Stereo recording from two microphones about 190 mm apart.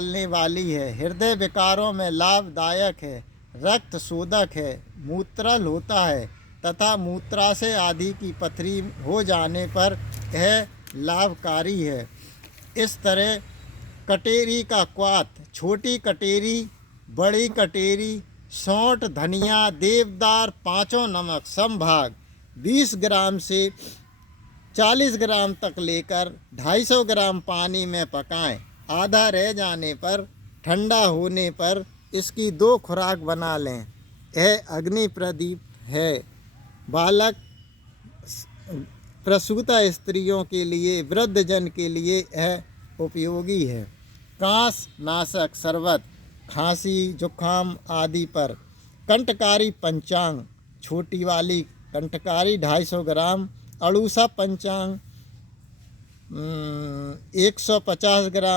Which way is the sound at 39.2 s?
35° left (ahead or behind).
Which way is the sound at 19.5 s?
40° left (ahead or behind).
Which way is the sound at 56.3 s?
35° left (ahead or behind).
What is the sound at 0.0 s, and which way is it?
Speech, 40° left (ahead or behind).